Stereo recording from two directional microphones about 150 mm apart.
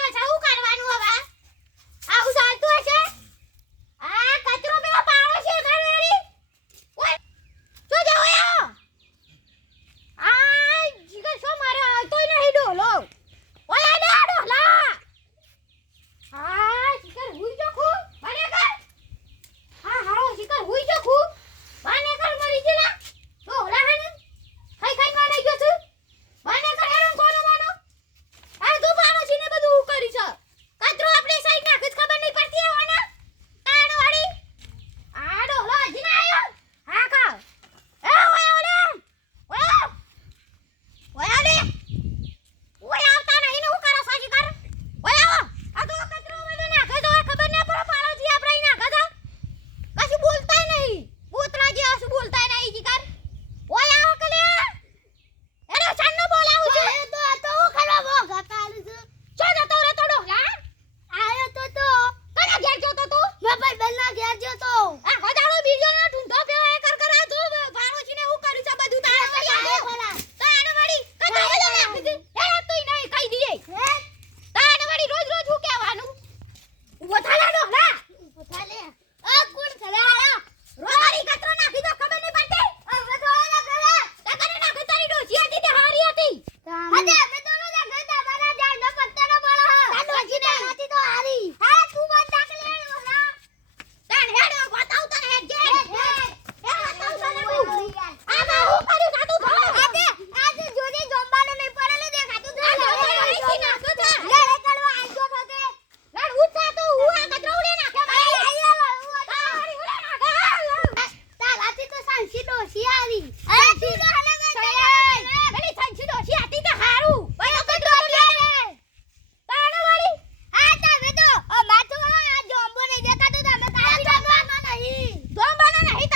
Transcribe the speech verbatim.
શું કરવાનું હવે આવું ચાલતું હશે આ કચરો પેલા પાડો છે ઘરવાળી ઓય શું જાવ યા આ જીગર શું મારે આવતોય નહીં ડોલો ઓય આડો ડોલા હા જીગર હુઈ જો ખુ બને કર હા હારો જીગર હુઈ જો ખુ બને કર મરી ગેલા ડોલા હે ખાઈ ખાઈ મારે ગયો છું બને કર હેરાન કોનો માનો આ તું પાડો છે ને બધું કરી છે કચરો આપણે સાઈડ નાખ જ ખબર નહીં પડતી હોવાના કાણ વાળી આ ડોલો હજી ના આવ્યો હા કા એ ઓય ઓલે ઓય ઓય ઓલે ઓય આવતા નહીં ને હું કરો સાજી કર ઓય આવો આ તો કચરો બધો નાખે તો ખબર ન પડે પાડો જી આપણે અહીં નાખે તો કશું બોલતાય નહીં બોતરા જે આસુ બોલતાય નહીં જી કર ઓય આવો કલે એનો છન્નો બોલાવું છે એ તો તો હું કરવા ભોગા કાલું છું ચો જતો રે તો ડોલા આયો તો તો કના ઘેર જોતો તું મે ભાઈ બન્ના ઘેર જોતો આ ગોદાળો બીજો ને ઢૂંઢો પેવા કર કર આ તું ભાણો છીને હું કરી છે બધું તારે તો ભલા તાને વળી કના હેલો નાખી દે એ તું નહીં કહી દીએ તાને વળી રોજ રોજ હું કહેવાનું ઉભો થાલા ડોલા ઉભો થાલે આ કોણ થલા રોવારી કચરો નાખી દો ખબર નહીં પડતી હવે તો આલા કરે તે કરે નાખી તારી ડોસી હતી તે હારી હતી હજે મે તો નો લાગે તા બના જાય ન પત્તર બળ તા ડોસી ને હતી તો હારી હા તું બન નાખ લે ઓલા તાન હેડો બતાવ તને હેડ જે એ બતાવ તને હું આમાં હું કર્યું તા તું ભલો આજે આજે જોજે જોંબાને નહીં પડેલે દેખાતું તો આ નાખો તા લે લે કરવા આજો થતે લડ ઉઠા તો હું આ કચરો ઉડે નાખે ભાઈ આયા તારી ઉડે નાખે તા રાતી તો સાંસી ડોસી આવી સાંસી તો હલે મે પેલી સાંસી ડોસી હતી તો હારું ભાઈ તો કચરો લે તાણ વાળી આ તા મે તો માથું આ જોંબો નહીં દેખાતું તમે તારી જોંબાનો નહીં જોંબાનો નહીં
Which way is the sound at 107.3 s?
Centre (ahead or behind).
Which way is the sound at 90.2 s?
45° left (ahead or behind).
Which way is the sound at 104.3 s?
40° left (ahead or behind).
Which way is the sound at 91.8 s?
20° left (ahead or behind).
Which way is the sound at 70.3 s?
45° left (ahead or behind).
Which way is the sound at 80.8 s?
15° left (ahead or behind).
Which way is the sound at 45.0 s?
Centre (ahead or behind).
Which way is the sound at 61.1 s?
5° left (ahead or behind).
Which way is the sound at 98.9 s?
30° right (ahead or behind).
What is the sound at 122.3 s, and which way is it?
Children playing, 45° left (ahead or behind).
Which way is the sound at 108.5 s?
15° left (ahead or behind).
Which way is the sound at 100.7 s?
15° left (ahead or behind).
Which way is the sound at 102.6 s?
30° left (ahead or behind).